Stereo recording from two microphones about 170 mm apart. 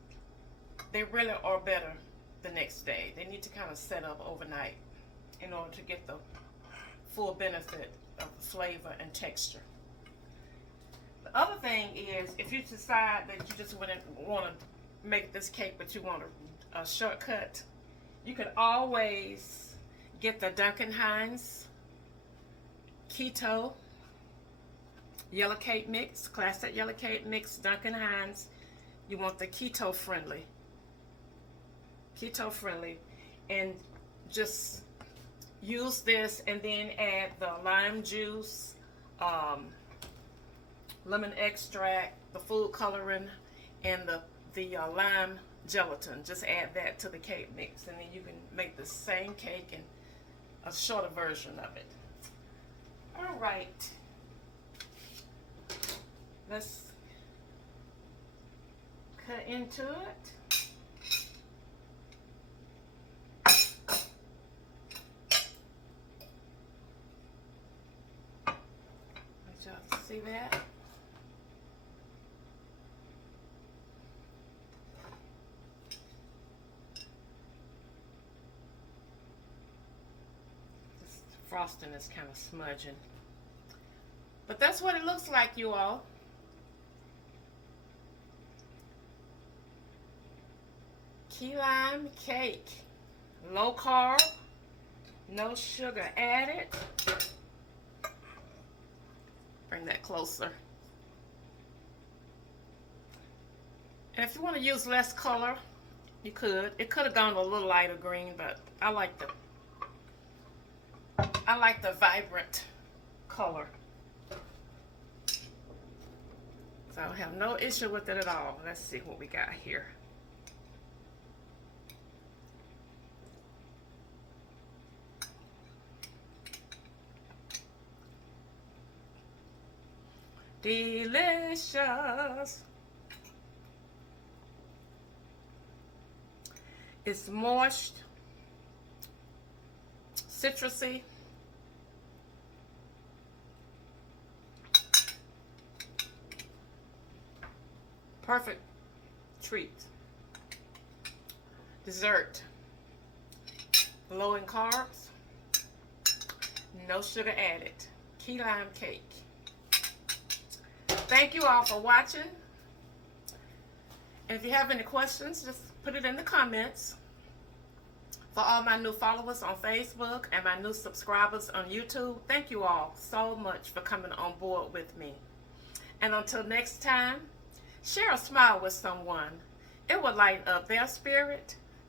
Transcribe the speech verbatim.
they really are better the next day. They need to kind of set up overnight in order to get the full benefit of the flavor and texture. The other thing is, if you decide that you just want to want to make this cake, but you want a, a shortcut, you can always get the Duncan Hines Keto Yellow Cake Mix, Classic Yellow Cake Mix, Duncan Hines. You want the keto friendly, keto friendly, and just use this, and then add the lime juice, um, lemon extract, the food coloring, and the the uh, lime gelatin. Just add that to the cake mix, and then you can make the same cake and a shorter version of it. All right, let's cut into it. Let y'all see that. Frosting is kind of smudging, but that's what it looks like, you all. Key lime cake, low carb, no sugar added. Bring that closer. And if you want to use less color, you could. It could have gone a little lighter green, but I like the I like the vibrant color. So I have no issue with it at all. Let's see what we got here. Delicious. It's moist, citrusy. Perfect treat. Dessert. Low in carbs. No sugar added. Key lime cake. Thank you all for watching. And if you have any questions, just put it in the comments. For all my new followers on Facebook and my new subscribers on YouTube, thank you all so much for coming on board with me. And until next time, share a smile with someone. It will lighten up their spirit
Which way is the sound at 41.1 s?
10° left (ahead or behind).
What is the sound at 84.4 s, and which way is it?
Speech, 20° left (ahead or behind).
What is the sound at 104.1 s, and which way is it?
Speech, 20° left (ahead or behind).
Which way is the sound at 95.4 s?
10° left (ahead or behind).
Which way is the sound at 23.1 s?
20° left (ahead or behind).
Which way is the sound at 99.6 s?
20° left (ahead or behind).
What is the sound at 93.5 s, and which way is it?
Speech, 15° left (ahead or behind).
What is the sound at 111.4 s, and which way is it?
Speech, 15° left (ahead or behind).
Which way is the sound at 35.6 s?
15° left (ahead or behind).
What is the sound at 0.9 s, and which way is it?
A woman's voice, 15° left (ahead or behind).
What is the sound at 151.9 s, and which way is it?
Speech, 20° left (ahead or behind).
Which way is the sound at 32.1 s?
20° left (ahead or behind).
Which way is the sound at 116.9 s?
20° left (ahead or behind).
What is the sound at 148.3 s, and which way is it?
Speech, 20° left (ahead or behind).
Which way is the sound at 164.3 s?
20° left (ahead or behind).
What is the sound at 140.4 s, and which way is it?
Speech, 20° left (ahead or behind).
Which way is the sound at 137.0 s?
15° left (ahead or behind).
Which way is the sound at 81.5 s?
15° left (ahead or behind).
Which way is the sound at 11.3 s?
15° left (ahead or behind).